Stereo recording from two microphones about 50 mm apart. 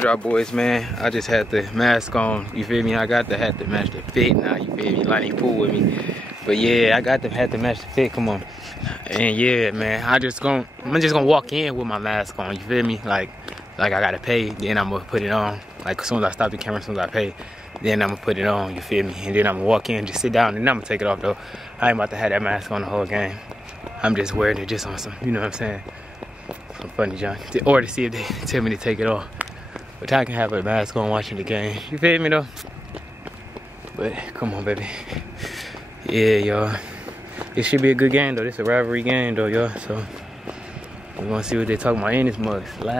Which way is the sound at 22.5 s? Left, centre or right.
Centre.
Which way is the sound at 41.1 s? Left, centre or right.
Right.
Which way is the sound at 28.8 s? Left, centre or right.
Centre.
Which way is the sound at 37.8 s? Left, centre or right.
Right.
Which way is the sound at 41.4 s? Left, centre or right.
Centre.